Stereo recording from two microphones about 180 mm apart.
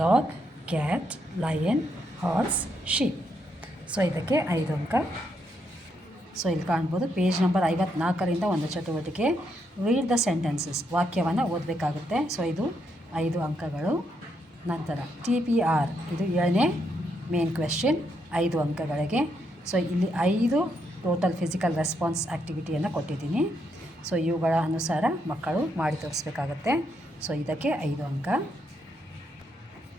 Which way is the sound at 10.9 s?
5° right (ahead or behind).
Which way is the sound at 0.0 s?
5° right (ahead or behind).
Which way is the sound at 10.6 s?
15° left (ahead or behind).